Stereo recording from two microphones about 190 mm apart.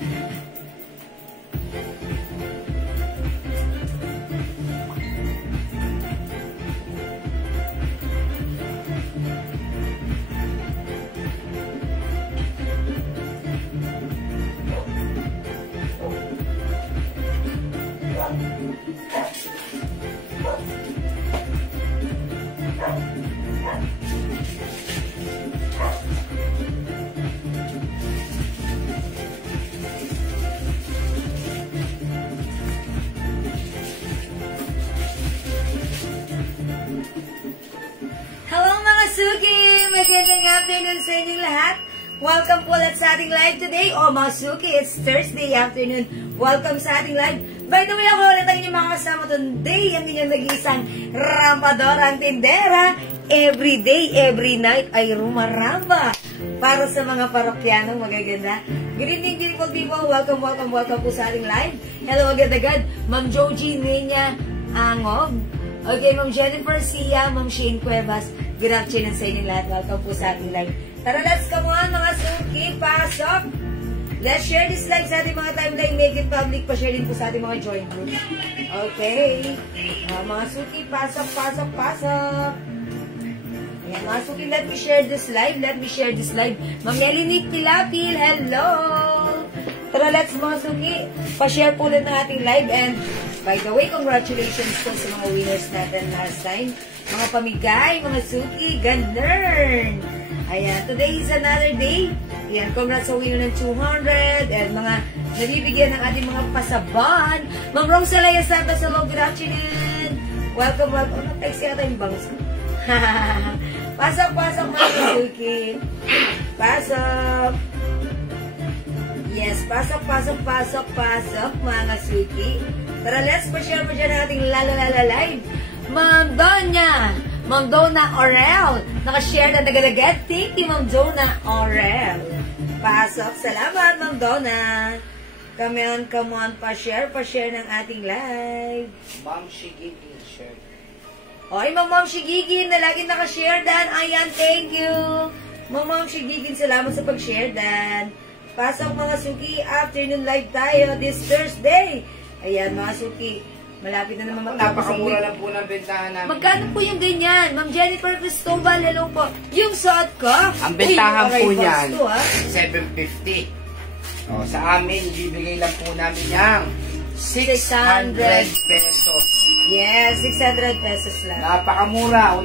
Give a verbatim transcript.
Magandang afternoon sa inyong lahat. Welcome po ulit sa ating live today. O, mga Suki, it's Thursday afternoon. Welcome sa ating live. By the way, ako ulit ang inyong mga kasama today. Ang inyong nag-iisang rampadora, ang tindera. Every day, every night ay rumaramba para sa mga parokyanong magaganda. Good evening, beautiful people. Welcome, welcome, welcome po sa ating live. Hello agad-agad. Ma'am Joji Nenya Angog. Okay, Ma'am Jennifer Sia, Ma'am Shane Cuevas. Good afternoon sa inyong lahat. Welcome po sa ating live. Tara, let's come on, mga Suki. Pasok! Let's share this live sa ating mga timeline. Make it public. Pa-share din po sa ating mga join group. Okay. Uh, mga Suki, pasok, pasok, pasok. Ayan, mga Suki, let me share this live. Let me share this live. Ma'am Nelly Tilapil, hello! Tara, let's mga Suki. Pa-share po ulit ng ating live. And by the way, congratulations po sa mga winners natin last time. Mga pamigay, mga Suki, ganern. Ayan, today is another day. Ayan, congrats sa winner ng two hundred. And mga nabibigyan ng ating mga pasaban. Ma'am Rosalaya Santos, hello, good afternoon. Welcome, welcome. Nag-text yata yung bangs ko. Pasok, pasok, mga Suki. Pasok. Yes, pasok, pasok, pasok, pasok, mga Suki. Tara, let's pa-share pa dyan ang ating lalalala live. Ma'am Donya, Ma'am Donna Aurel, nakashare na agad-agad. Thank you, Ma'am Donna Aurel. Pasok, salamat, Ma'am Donna. Come on, come on, pa-share, pa-share ng ating live. Ma'am Shigigi, share. Oy, Ma'am Ma'am Shigigi, na lagi nakashare dan. Ayan, thank you. Ma'am Ma'am Shigigi, salamat sa pag-share dan. Pasok, mga Suki, afternoon live tayo this Thursday. Ayan, mga Suki. Malapit na naman matapos. Napakamura lang po ng bentahan namin. Magkano po yung ganyan? Ma'am Jennifer Cristobal, hello po. Yung suot ko? Ang bentahan po niyan, seven fifty. O, sa amin, bibigay lang po namin yung six hundred pesos. Yes, six hundred pesos lang. Napakamura.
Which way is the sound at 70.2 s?
15° left (ahead or behind).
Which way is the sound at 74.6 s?
15° left (ahead or behind).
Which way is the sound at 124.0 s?
15° left (ahead or behind).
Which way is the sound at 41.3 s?
15° left (ahead or behind).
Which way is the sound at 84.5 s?
15° left (ahead or behind).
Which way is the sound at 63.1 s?
20° left (ahead or behind).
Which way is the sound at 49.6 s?
15° left (ahead or behind).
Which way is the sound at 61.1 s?
15° left (ahead or behind).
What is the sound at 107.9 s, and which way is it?
Speech, 25° left (ahead or behind).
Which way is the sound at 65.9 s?
20° left (ahead or behind).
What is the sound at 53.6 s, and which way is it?
A woman's voice, 30° left (ahead or behind).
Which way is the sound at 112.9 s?
15° left (ahead or behind).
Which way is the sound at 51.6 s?
20° left (ahead or behind).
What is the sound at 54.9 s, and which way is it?
A woman's voice, 20° left (ahead or behind).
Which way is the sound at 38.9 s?
15° left (ahead or behind).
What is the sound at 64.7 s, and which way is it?
Music, 25° left (ahead or behind).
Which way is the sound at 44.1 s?
15° left (ahead or behind).